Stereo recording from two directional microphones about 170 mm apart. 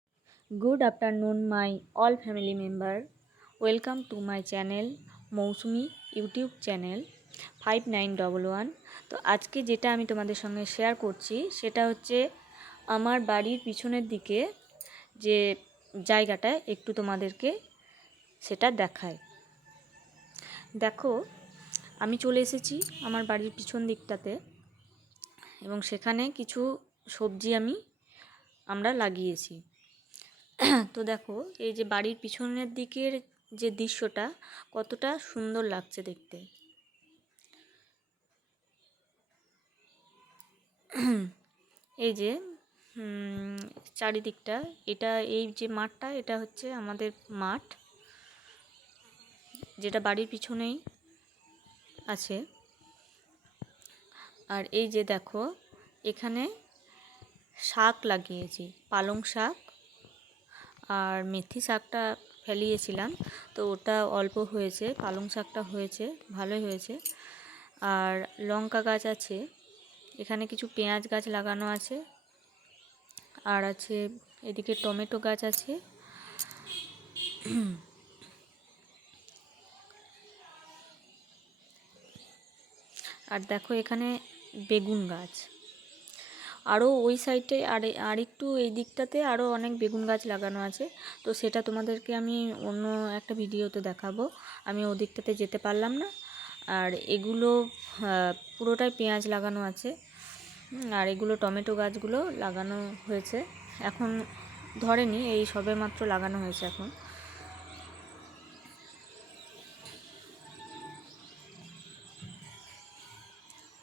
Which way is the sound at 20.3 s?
10° right (ahead or behind).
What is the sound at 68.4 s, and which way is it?
Speech, 10° right (ahead or behind).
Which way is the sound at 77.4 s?
5° right (ahead or behind).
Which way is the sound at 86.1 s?
10° right (ahead or behind).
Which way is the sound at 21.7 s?
15° right (ahead or behind).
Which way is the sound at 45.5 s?
5° right (ahead or behind).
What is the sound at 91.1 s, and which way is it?
Speech, 5° right (ahead or behind).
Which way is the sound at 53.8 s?
10° right (ahead or behind).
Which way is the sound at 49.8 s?
5° right (ahead or behind).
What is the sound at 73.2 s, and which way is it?
Speech, 15° right (ahead or behind).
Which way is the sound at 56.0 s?
10° right (ahead or behind).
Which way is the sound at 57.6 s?
10° right (ahead or behind).